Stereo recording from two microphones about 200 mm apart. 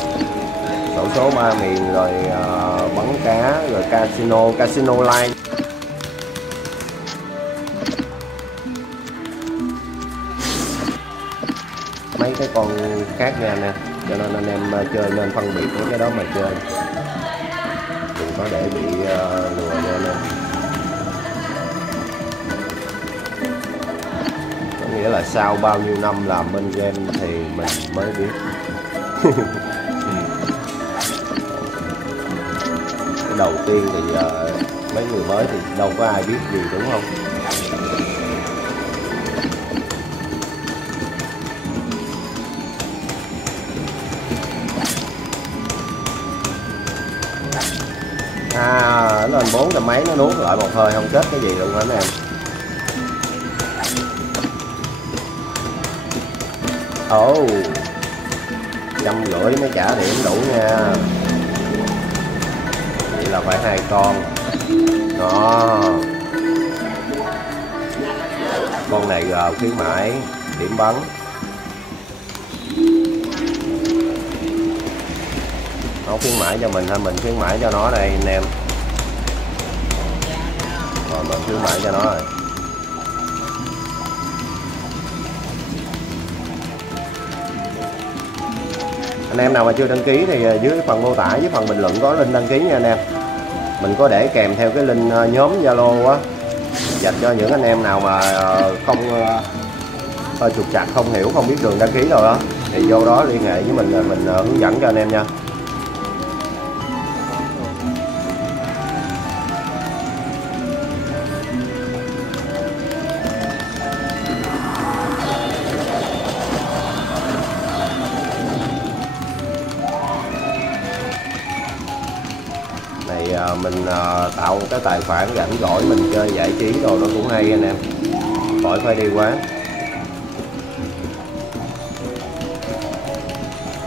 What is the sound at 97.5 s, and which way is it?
Speech, 15° right (ahead or behind).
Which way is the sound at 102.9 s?
15° right (ahead or behind).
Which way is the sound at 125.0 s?
15° right (ahead or behind).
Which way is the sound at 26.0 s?
20° right (ahead or behind).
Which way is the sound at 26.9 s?
Centre (ahead or behind).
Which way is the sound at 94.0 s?
15° right (ahead or behind).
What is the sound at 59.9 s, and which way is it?
Speech, centre (ahead or behind).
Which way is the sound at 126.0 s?
Centre (ahead or behind).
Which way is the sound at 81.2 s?
Centre (ahead or behind).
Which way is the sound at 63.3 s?
10° right (ahead or behind).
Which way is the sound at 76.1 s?
Centre (ahead or behind).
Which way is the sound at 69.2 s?
5° right (ahead or behind).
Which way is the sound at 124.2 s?
Centre (ahead or behind).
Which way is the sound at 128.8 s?
15° right (ahead or behind).